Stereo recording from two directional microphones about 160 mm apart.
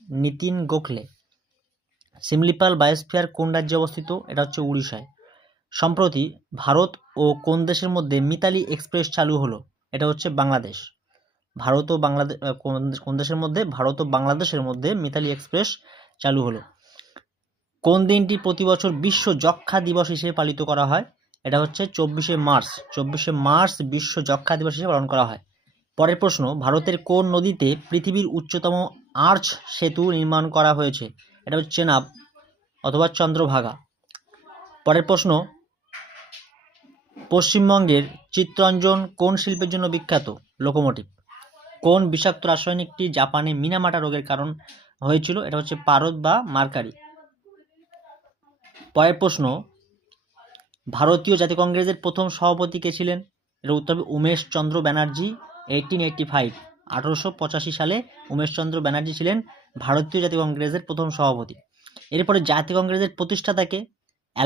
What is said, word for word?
Nitin Gokhale. Similipal biosphere কোন রাজ্যে অবস্থিত? এটা হচ্ছে উড়িষ্যায়। সম্প্রতি ভারত ও কোন দেশের মধ্যে মিতালি এক্সপ্রেস চালু হলো? এটা হচ্ছে বাংলাদেশ। ভারত ও বাংলাদেশ কোন দেশের মধ্যে? ভারত ও বাংলাদেশের মধ্যে মিতালি এক্সপ্রেস চালু হলো। কোন দিনটি প্রতি বছর বিশ্ব যক্ষ্মা দিবস হিসেবে পালিত করা হয়? এটা হচ্ছে চব্বিশে মার্চ। চব্বিশে মার্চ বিশ্ব যক্ষ্মা দিবস হিসেবে পালন করা হয়। পরের প্রশ্ন, ভারতের কোন নদীতে পৃথিবীর উচ্চতম আর্চ সেতু নির্মাণ করা হয়েছে? এটা হচ্ছে চেনাব অথবা চন্দ্রভাগা। পরের প্রশ্ন, পশ্চিমবঙ্গের চিত্তরঞ্জন কোন শিল্পের জন্য বিখ্যাত? লোকোমোটিভ। কোন বিষাক্ত রাসায়নিকটি জাপানে মিনামাটা রোগের কারণ হয়েছিল? এটা হচ্ছে পারদ বা মার্কারি। পরের প্রশ্ন, ভারতীয় জাতীয় কংগ্রেসের প্রথম সভাপতি কে ছিলেন? এটা উত্তর হবে উমেশ চন্দ্র ব্যানার্জি। এইটিন এইটটি ফাইভ আঠারোশো পঁচাশি সালে উমেশ চন্দ্র ব্যানার্জি ছিলেন ভারতীয় জাতীয় কংগ্রেসের প্রথম সভাপতি। এরপরে জাতীয় কংগ্রেসের প্রতিষ্ঠাতাকে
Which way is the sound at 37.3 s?
25° right (ahead or behind).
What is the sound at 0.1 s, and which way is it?
Speech, 25° right (ahead or behind).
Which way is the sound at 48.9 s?
30° right (ahead or behind).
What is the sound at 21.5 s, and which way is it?
Speech, 30° right (ahead or behind).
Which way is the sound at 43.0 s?
35° right (ahead or behind).